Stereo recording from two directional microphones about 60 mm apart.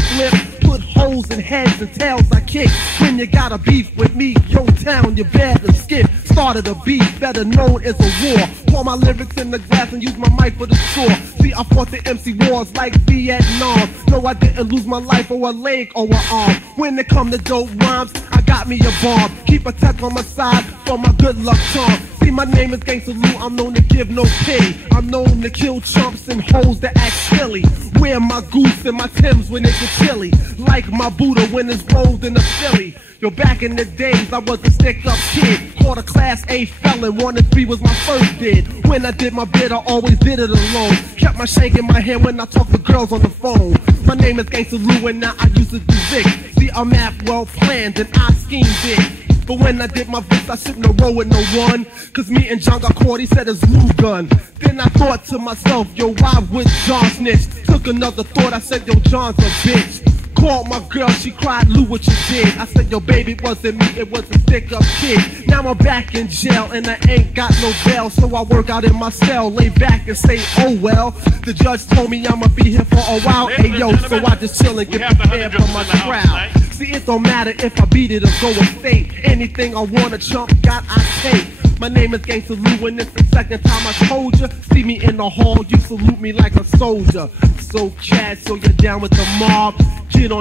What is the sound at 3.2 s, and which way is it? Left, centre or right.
Music, right.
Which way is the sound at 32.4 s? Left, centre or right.
Centre.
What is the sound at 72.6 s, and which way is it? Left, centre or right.
Music, right.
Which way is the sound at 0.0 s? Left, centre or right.
Centre.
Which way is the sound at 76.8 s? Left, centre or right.
Right.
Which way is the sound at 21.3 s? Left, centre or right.
Right.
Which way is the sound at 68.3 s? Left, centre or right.
Right.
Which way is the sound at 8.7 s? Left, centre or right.
Right.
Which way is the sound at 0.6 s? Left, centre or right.
Right.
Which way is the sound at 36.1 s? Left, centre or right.
Right.